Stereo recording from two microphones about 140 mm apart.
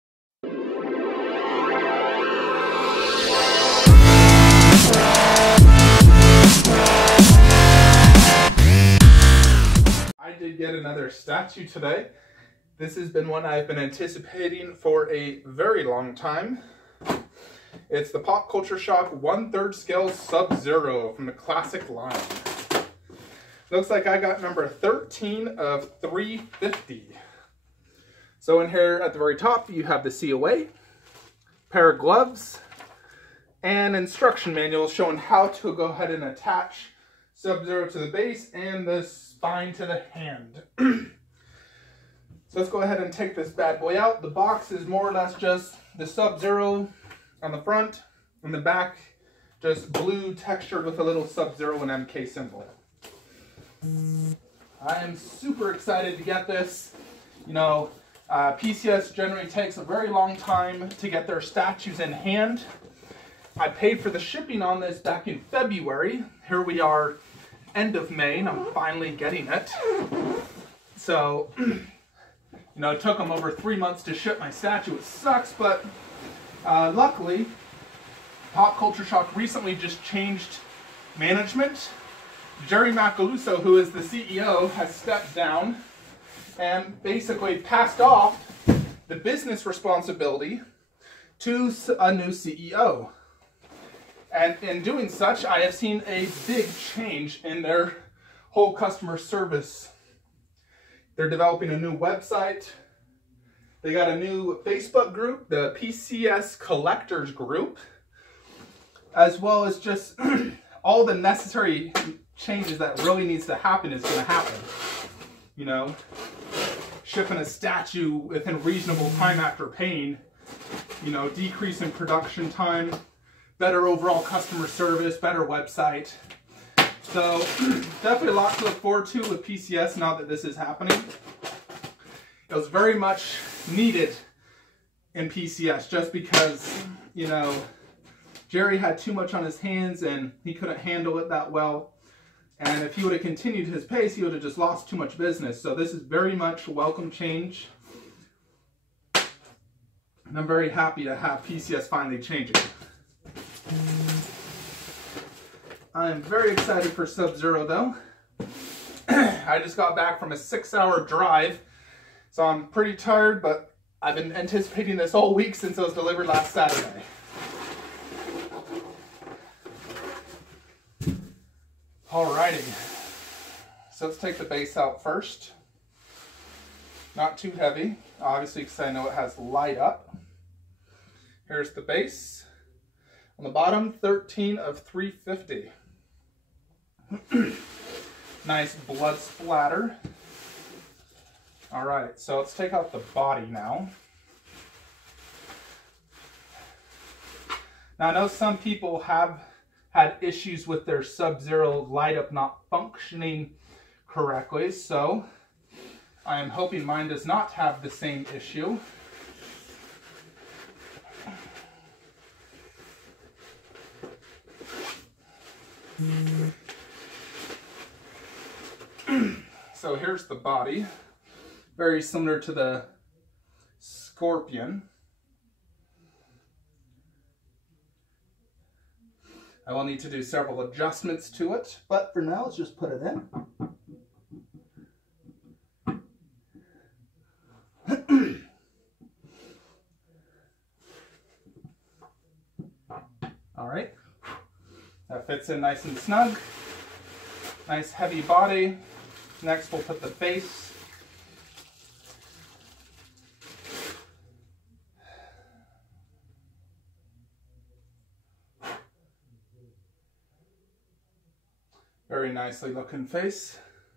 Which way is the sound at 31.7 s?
20° right (ahead or behind).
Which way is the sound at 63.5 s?
Centre (ahead or behind).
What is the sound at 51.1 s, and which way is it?
Speech, centre (ahead or behind).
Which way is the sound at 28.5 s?
15° right (ahead or behind).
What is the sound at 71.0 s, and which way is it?
Speech, 10° right (ahead or behind).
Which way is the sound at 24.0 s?
Centre (ahead or behind).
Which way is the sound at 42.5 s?
5° right (ahead or behind).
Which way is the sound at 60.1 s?
Centre (ahead or behind).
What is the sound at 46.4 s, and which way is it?
Speech, 5° right (ahead or behind).